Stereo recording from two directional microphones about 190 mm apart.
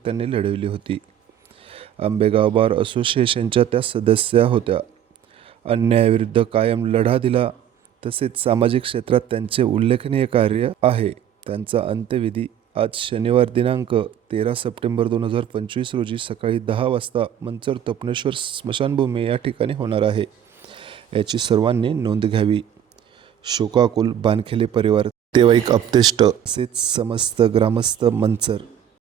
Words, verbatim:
त्यांनी लढवली होती. आंबेगाव बार असोसिएशनच्या त्या सदस्या होत्या. अन्यायाविरुद्ध कायम लढा दिला. तसेच सामाजिक क्षेत्रात त्यांचे उल्लेखनीय कार्य आहे. त्यांचा अंत्यविधी आज शनिवार दिनांक तेरा सप्टेंबर दोन हजार पंचवीस रोजी सकाळी दहा वाजता मंचर तपनेश्वर स्मशानभूमी या ठिकाणी होणार आहे. याची सर्वांनी नोंद घ्यावी. शोकाकुल बानखेले परिवार, तेवाईक अपतेष्ट तसेच समस्त ग्रामस्थ मंचर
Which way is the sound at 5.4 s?
30° right (ahead or behind).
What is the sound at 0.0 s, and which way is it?
Speech, 30° right (ahead or behind).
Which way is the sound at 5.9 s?
30° right (ahead or behind).